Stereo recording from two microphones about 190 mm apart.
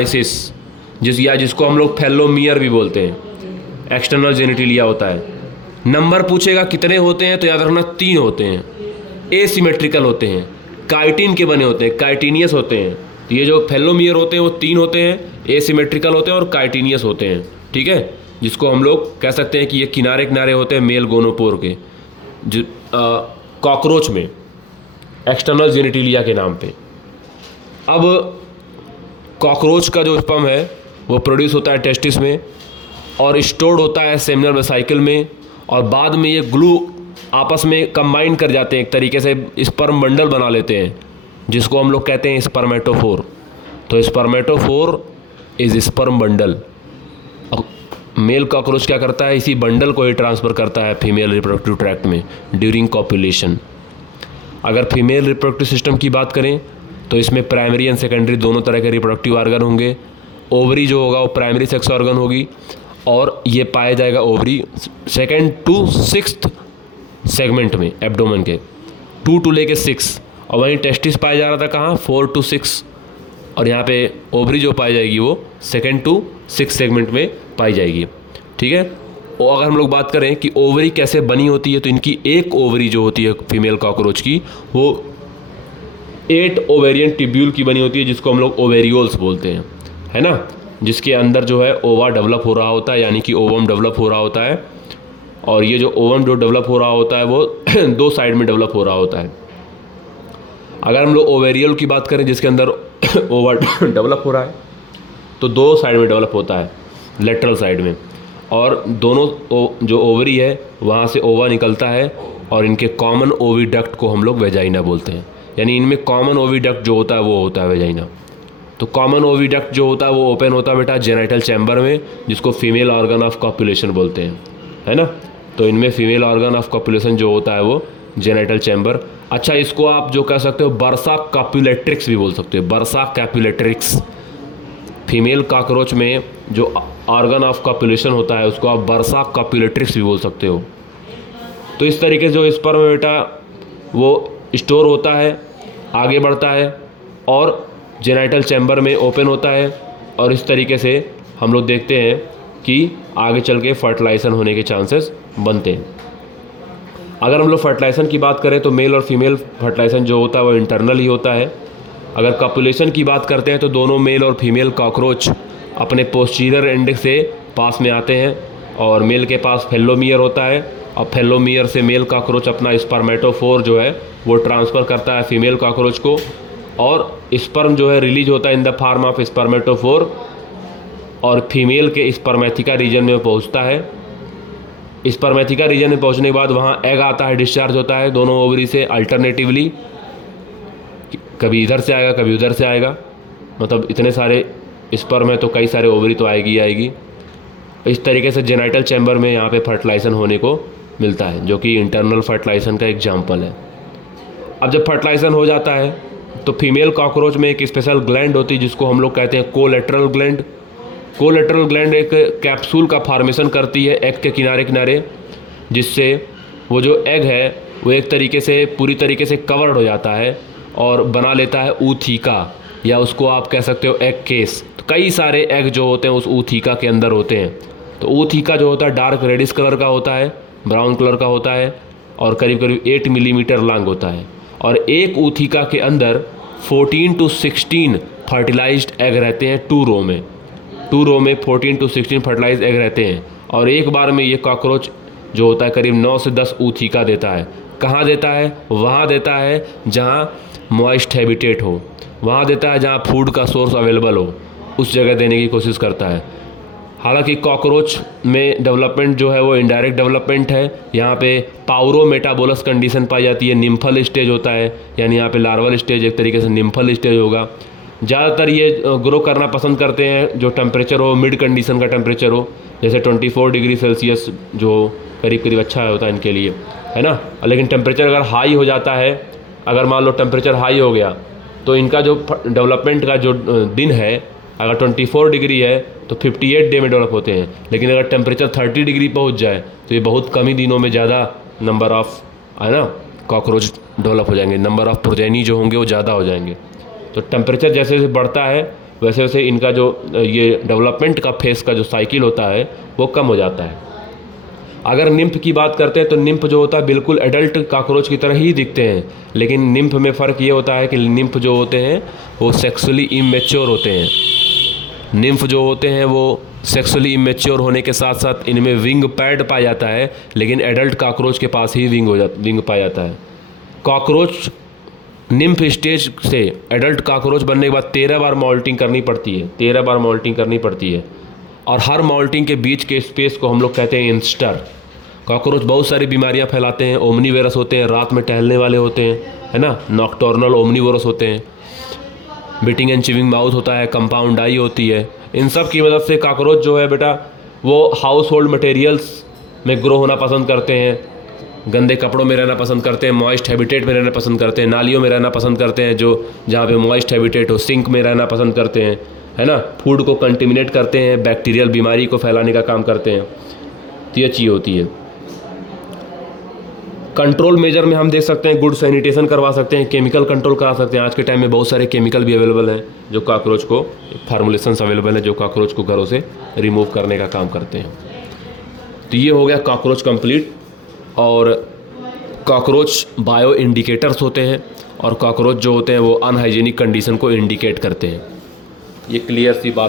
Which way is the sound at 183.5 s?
45° left (ahead or behind).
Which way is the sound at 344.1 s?
55° left (ahead or behind).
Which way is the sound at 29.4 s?
50° left (ahead or behind).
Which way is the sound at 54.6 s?
50° left (ahead or behind).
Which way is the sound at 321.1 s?
50° left (ahead or behind).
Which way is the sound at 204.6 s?
45° left (ahead or behind).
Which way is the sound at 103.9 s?
10° left (ahead or behind).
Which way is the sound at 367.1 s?
45° left (ahead or behind).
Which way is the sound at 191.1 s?
45° left (ahead or behind).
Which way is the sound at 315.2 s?
50° left (ahead or behind).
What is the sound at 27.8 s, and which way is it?
A man's voice, 50° left (ahead or behind).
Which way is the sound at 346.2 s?
50° left (ahead or behind).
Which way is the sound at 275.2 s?
40° left (ahead or behind).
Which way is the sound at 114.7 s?
55° left (ahead or behind).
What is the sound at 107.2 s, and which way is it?
Speech, 45° left (ahead or behind).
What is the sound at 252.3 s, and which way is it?
A man's voice, 50° left (ahead or behind).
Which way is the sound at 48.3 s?
45° left (ahead or behind).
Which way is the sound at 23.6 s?
35° left (ahead or behind).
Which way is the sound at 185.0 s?
35° left (ahead or behind).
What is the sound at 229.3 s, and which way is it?
Speech, 45° left (ahead or behind).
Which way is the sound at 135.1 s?
50° left (ahead or behind).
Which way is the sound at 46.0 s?
55° left (ahead or behind).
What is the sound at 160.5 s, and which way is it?
A man's voice, 40° left (ahead or behind).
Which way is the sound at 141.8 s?
40° left (ahead or behind).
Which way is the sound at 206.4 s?
40° left (ahead or behind).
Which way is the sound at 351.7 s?
50° left (ahead or behind).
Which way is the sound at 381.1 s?
55° left (ahead or behind).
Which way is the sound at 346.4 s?
30° left (ahead or behind).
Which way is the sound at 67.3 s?
50° left (ahead or behind).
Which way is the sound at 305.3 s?
35° left (ahead or behind).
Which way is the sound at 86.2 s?
40° left (ahead or behind).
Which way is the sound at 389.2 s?
90° left.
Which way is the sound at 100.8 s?
45° left (ahead or behind).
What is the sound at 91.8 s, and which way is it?
Speech, 45° left (ahead or behind).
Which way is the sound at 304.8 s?
50° left (ahead or behind).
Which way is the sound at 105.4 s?
25° left (ahead or behind).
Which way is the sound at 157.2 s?
40° left (ahead or behind).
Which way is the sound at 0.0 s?
50° left (ahead or behind).